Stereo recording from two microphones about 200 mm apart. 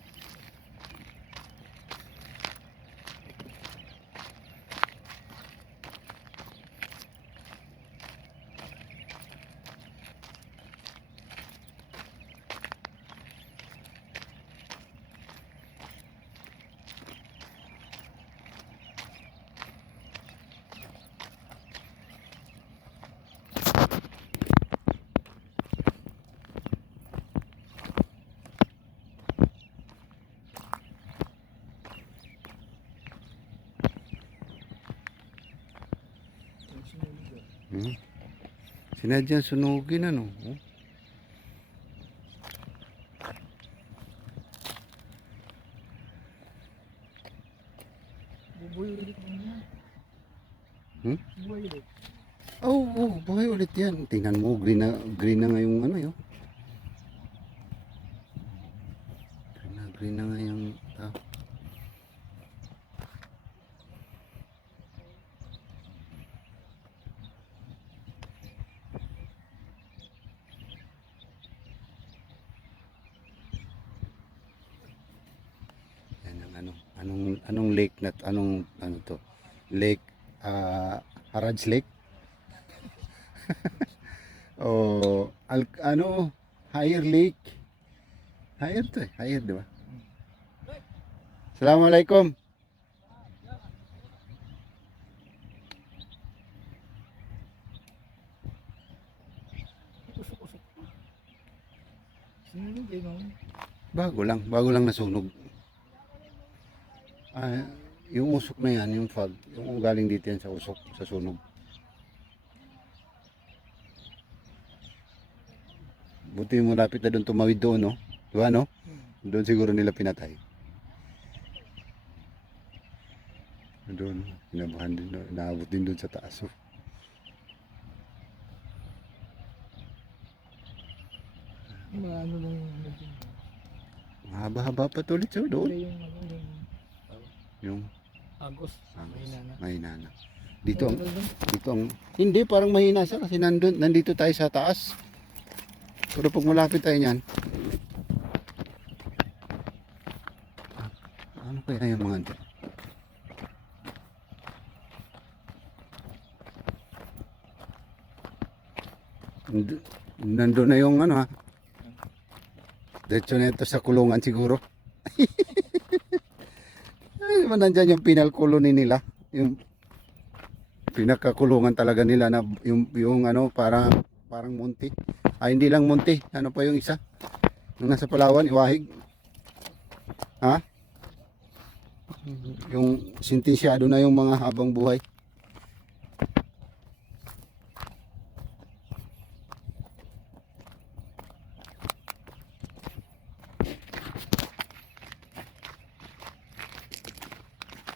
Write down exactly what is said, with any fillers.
Hmm? Sinadyang sunugin ano? Oh. Bubuhay ulit niya. Hmm? Bubuhay ulit. Oh, oh, buhay ulit yan. Tingnan mo, green na, green na nga yung ano yun. Green na, green na nga yung tao. Ano, anong anong lake na anong ano to? Lake uh, Haraj Lake? O al, ano higher lake? Higher to eh, higher di ba? Assalamualaikum. Bago lang, bago lang nasunog. Ah, yung usok na yan, yung fog, yung galing dito yan sa usok, sa sunog. Buti mo lapit na doon, tumawid doon, no? Diba, no? Doon siguro nila pinatay. Doon, pinabahan din, naabot din doon sa taas. Oh. Maano lang yung... Mahaba-haba pa to ulit siya doon. Yung Agos, mahina na. Mahina na. Dito ang, dito ang, hindi parang mahina siya kasi nandun, nandito tayo sa taas. Pero pag malapit tayo niyan, ah, ano kaya yung mga ito? Nandun na yung ano ha. Diretso na ito sa kulungan siguro. Nandyan yung penal colony nila, yung pinakakulungan talaga nila na yung yung ano para parang munti. Ah, hindi lang munti, ano pa yung isa? Yung nasa Palawan, Iwahig. Ha? Yung sintensyado na yung mga habang buhay.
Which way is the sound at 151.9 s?
10° right (ahead or behind).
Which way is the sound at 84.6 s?
15° right (ahead or behind).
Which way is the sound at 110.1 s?
10° right (ahead or behind).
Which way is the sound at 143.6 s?
Centre (ahead or behind).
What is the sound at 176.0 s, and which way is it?
Speech, 10° right (ahead or behind).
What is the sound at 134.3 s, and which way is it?
Speech, 15° right (ahead or behind).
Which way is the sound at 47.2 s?
45° right (ahead or behind).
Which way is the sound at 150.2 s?
20° right (ahead or behind).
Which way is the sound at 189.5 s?
15° right (ahead or behind).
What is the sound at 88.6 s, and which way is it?
Speech, 20° right (ahead or behind).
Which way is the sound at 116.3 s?
10° right (ahead or behind).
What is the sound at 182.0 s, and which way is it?
Speech, 15° right (ahead or behind).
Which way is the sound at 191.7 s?
15° right (ahead or behind).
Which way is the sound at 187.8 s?
20° right (ahead or behind).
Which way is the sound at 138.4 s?
60° right (ahead or behind).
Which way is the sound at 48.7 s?
55° right (ahead or behind).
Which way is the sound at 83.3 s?
20° right (ahead or behind).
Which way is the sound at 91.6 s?
Centre (ahead or behind).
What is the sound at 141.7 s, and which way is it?
Speech, 25° left (ahead or behind).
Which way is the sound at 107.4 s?
10° right (ahead or behind).